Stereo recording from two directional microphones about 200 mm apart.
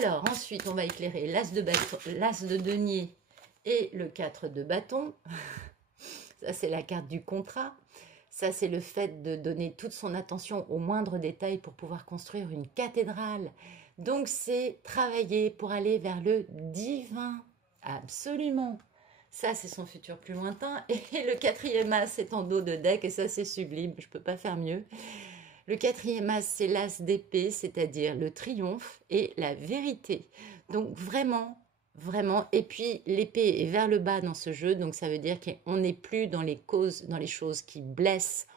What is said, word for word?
Alors, ensuite, on va éclairer l'as de bâton, l'as de denier et le quatre de bâton. Ça, c'est la carte du contrat. Ça, c'est le fait de donner toute son attention aux moindres détails pour pouvoir construire une cathédrale. Donc, c'est travailler pour aller vers le divin. Absolument. Ça, c'est son futur plus lointain. Et le quatrième as, c'est en dos de deck. Et ça, c'est sublime. Je ne peux pas faire mieux. Le quatrième as, c'est l'as d'épée, c'est-à-dire le triomphe et la vérité. Donc, vraiment, vraiment. Et puis, l'épée est vers le bas dans ce jeu. Donc, ça veut dire qu'on n'est plus dans les causes, dans les choses qui blessent.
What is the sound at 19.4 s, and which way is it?
Speech, 45° right (ahead or behind).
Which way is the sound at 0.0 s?
40° right (ahead or behind).